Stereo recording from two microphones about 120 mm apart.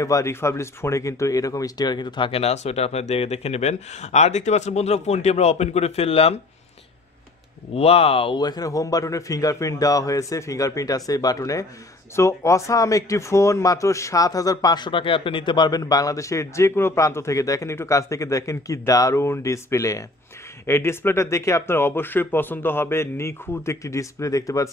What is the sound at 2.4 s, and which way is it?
Speech, 65° left (ahead or behind).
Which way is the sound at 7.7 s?
55° left (ahead or behind).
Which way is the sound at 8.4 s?
35° left (ahead or behind).